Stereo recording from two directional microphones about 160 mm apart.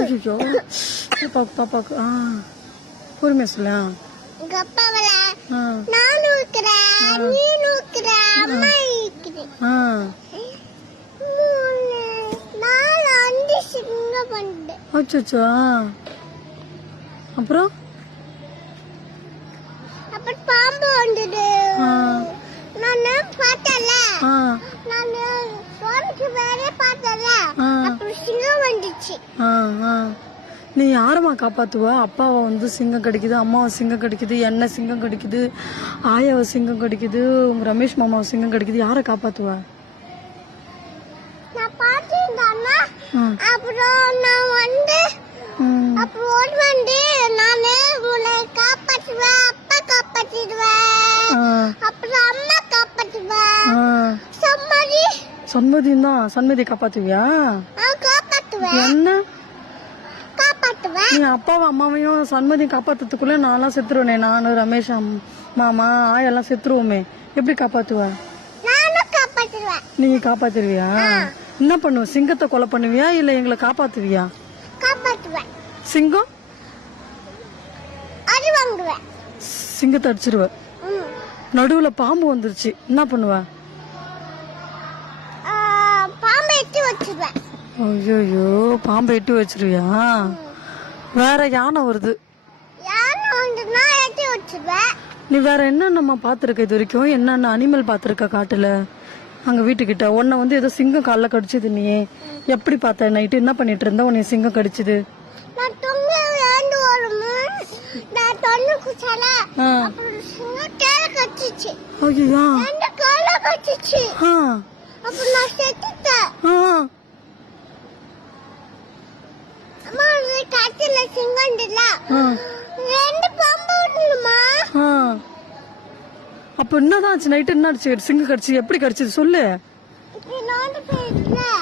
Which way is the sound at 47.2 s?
Centre (ahead or behind).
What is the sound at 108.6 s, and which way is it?
Speech, centre (ahead or behind).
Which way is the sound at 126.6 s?
90° left.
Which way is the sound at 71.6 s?
80° left.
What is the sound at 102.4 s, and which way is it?
Speech, 70° left (ahead or behind).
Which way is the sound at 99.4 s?
90° left.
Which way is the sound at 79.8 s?
90° left.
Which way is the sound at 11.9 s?
20° left (ahead or behind).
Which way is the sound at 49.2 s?
5° right (ahead or behind).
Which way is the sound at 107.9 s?
20° left (ahead or behind).